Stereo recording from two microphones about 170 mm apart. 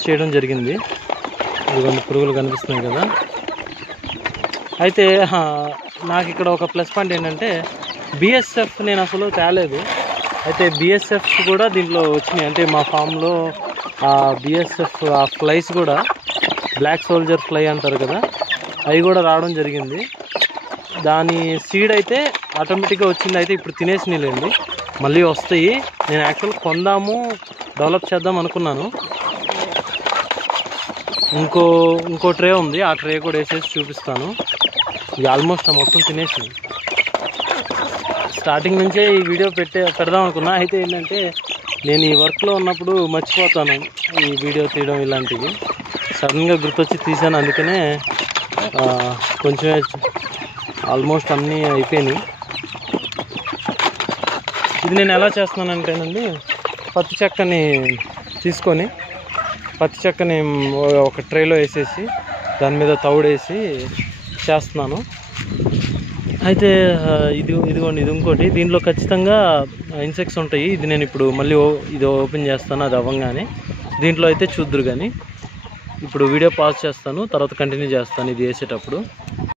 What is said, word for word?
చేయడం జరిగింది. ఇదిగోండి పురుగులు కనిపిస్తున్నాయి కదా. అయితే నాకు ఇక్కడ ఒక ప్లస్ పాయింట్ ఏంటంటే బిఎస్ఎఫ్ నేను అసలు తేలేదు. అయితే బిఎస్ఎఫ్ కూడా దీంట్లో వచ్చినాయి. అంటే మా ఫామ్లో ఆ బిఎస్ఎఫ్ ఆ ఫ్లైస్ కూడా బ్లాక్ సోల్జర్ ఫ్లై అంటారు కదా, అవి కూడా రావడం జరిగింది. దాని సీడ్ అయితే ఆటోమేటిక్గా వచ్చింది. అయితే ఇప్పుడు తినేసినాయిలేండి, మళ్ళీ వస్తాయి. నేను యాక్చువల్ కొందాము డెవలప్ చేద్దాం అనుకున్నాను. ఇంకో ఇంకో ట్రే ఉంది, ఆ ట్రే కూడా వేసేసి చూపిస్తాను. ఇది ఆల్మోస్ట్ మొత్తం తినేసి స్టార్టింగ్ నుంచే ఈ వీడియో పెట్టే పెడదాం అనుకున్నా. అయితే ఏంటంటే నేను ఈ వర్క్లో ఉన్నప్పుడు మర్చిపోతాను ఈ వీడియో తీయడం ఇలాంటివి. సడన్గా గుర్తొచ్చి తీసాను, అందుకనే కొంచెం ఆల్మోస్ట్ అన్నీ అయిపోయినాయి. ఇది నేను ఎలా చేస్తున్నానంటేనండి, పత్తి చెక్కని తీసుకొని పత్తి చెక్కని ఒక ట్రేలో వేసేసి దాని మీద తౌడేసి చేస్తున్నాను. అయితే ఇది ఇదిగోండి ఇది ఇంకోటి, దీంట్లో ఖచ్చితంగా ఇన్సెక్ట్స్ ఉంటాయి. ఇది నేను ఇప్పుడు మళ్ళీ ఇది ఓపెన్ చేస్తాను, అది అవ్వగానే దీంట్లో అయితే చూద్దరు. కానీ ఇప్పుడు వీడియో పాజ్ చేస్తాను, తర్వాత కంటిన్యూ చేస్తాను ఇది వేసేటప్పుడు.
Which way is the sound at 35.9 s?
15° right (ahead or behind).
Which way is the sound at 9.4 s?
20° right (ahead or behind).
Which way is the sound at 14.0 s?
15° right (ahead or behind).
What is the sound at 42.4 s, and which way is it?
Speech, 10° left (ahead or behind).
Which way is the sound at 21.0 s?
10° right (ahead or behind).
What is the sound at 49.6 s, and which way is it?
Speech, centre (ahead or behind).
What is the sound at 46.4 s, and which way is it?
Speech, centre (ahead or behind).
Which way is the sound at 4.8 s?
5° left (ahead or behind).